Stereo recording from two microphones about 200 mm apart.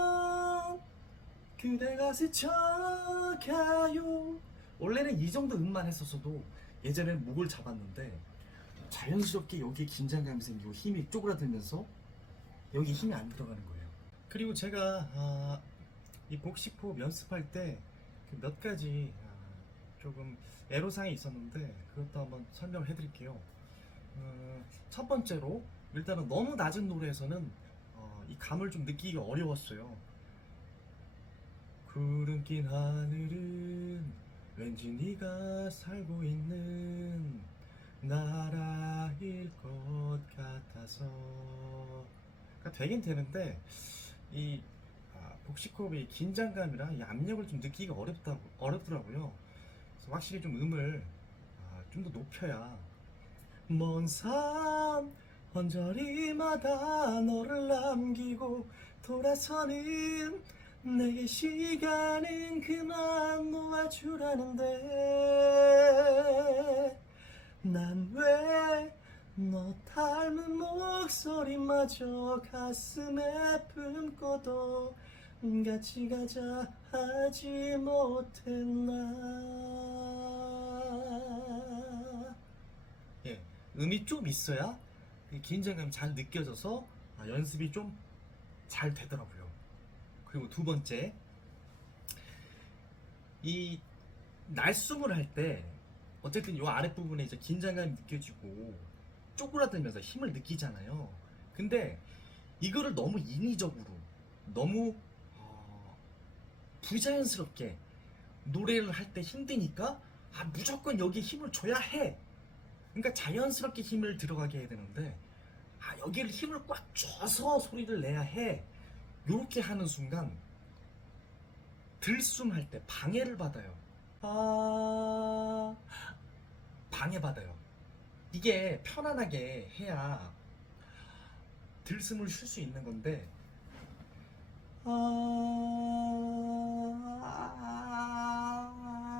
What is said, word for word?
그대가 스쳐가요. 원래는 이 정도 음만 했었어도 예전에는 목을 잡았는데 자연스럽게 여기에 긴장감이 생기고 힘이 쪼그라들면서 여기 힘이 안 들어가는 거예요. 그리고 제가 아, 이 복식호흡 연습할 때 몇 가지 아, 조금 애로사항이 있었는데 그것도 한번 설명을 해드릴게요. 어, 첫 번째로 일단은 너무 낮은 노래에서는 어, 이 감을 좀 느끼기가 어려웠어요. 구름 낀 하늘은 왠지 네가 살고 있는 나라일 것 같아서. 그러니까 되긴 되는데 이 아, 복식호흡의 긴장감이랑 이 압력을 좀 느끼기가 어렵다, 어렵더라고요. 그래서 확실히 좀 음을 아, 좀 더 높여야. 먼 삶 언저리마다 너를 남기고 돌아서는 내게 시간은 그만 놓아주라는데 난 왜 너 닮은 목소리마저 가슴에 품고도 같이 가자 하지 못했나. 예, 음이 좀 있어야 긴장감이 잘 느껴져서 아, 연습이 좀 잘 되더라고요. 그리고 두 번째, 이 날숨을 할 때 어쨌든 이 아랫부분에 이제 긴장감이 느껴지고 쪼그라들면서 힘을 느끼잖아요. 근데 이거를 너무 인위적으로 너무 어, 부자연스럽게 노래를 할 때 힘드니까 아, 무조건 여기에 힘을 줘야 해. 그러니까 자연스럽게 힘을 들어가게 해야 되는데 아, 여기를 힘을 꽉 줘서 소리를 내야 해. 요렇게 하는 순간 들숨할 때 방해를 받아요. 아... 방해받아요. 이게 편안하게 해야 들숨을 쉴 수 있는 건데 아...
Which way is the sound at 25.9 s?
10° left (ahead or behind).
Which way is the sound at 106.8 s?
5° left (ahead or behind).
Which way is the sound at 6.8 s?
10° left (ahead or behind).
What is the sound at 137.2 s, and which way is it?
Speech, 15° left (ahead or behind).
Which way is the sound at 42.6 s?
10° left (ahead or behind).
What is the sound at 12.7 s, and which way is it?
Speech, 10° left (ahead or behind).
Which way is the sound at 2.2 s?
10° left (ahead or behind).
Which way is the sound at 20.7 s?
10° left (ahead or behind).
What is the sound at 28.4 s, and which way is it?
Speech, 10° left (ahead or behind).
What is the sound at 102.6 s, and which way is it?
Speech, 10° left (ahead or behind).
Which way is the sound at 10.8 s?
15° left (ahead or behind).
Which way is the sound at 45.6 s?
10° left (ahead or behind).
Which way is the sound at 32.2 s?
10° left (ahead or behind).